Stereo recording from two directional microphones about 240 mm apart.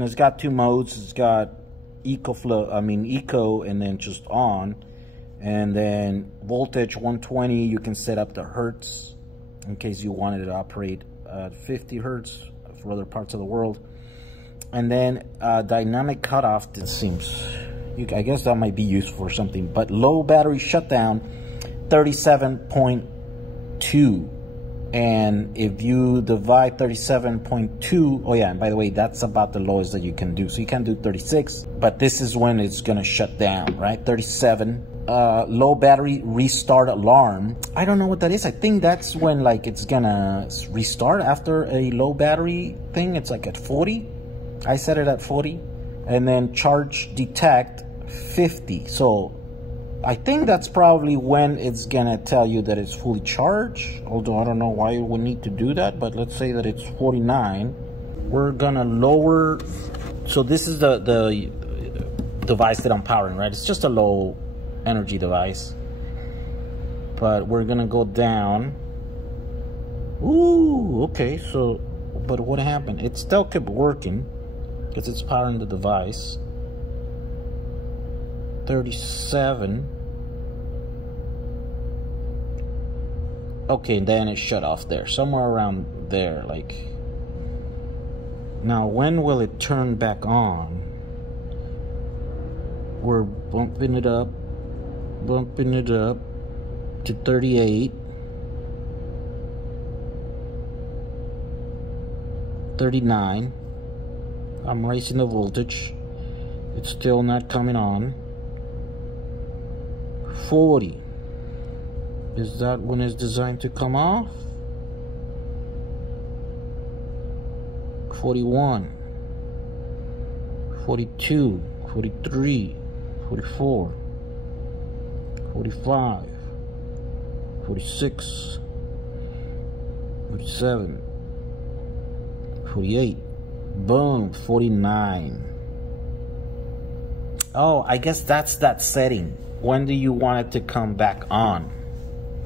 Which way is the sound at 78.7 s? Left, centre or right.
Centre.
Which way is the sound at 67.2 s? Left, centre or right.
Centre.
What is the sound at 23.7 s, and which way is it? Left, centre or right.
Speech, centre.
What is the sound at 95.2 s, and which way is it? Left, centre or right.
Speech, right.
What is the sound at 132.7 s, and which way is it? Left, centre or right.
Speech, centre.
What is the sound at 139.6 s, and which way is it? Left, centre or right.
Speech, centre.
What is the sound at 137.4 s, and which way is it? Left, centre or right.
Speech, centre.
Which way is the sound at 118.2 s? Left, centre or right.
Centre.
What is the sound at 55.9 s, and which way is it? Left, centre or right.
A man's voice, right.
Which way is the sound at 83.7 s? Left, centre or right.
Centre.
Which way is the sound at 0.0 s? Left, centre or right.
Centre.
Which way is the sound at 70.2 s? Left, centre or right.
Centre.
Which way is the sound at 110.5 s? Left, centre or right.
Centre.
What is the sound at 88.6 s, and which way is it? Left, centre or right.
Speech, centre.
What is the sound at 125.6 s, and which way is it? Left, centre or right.
Speech, centre.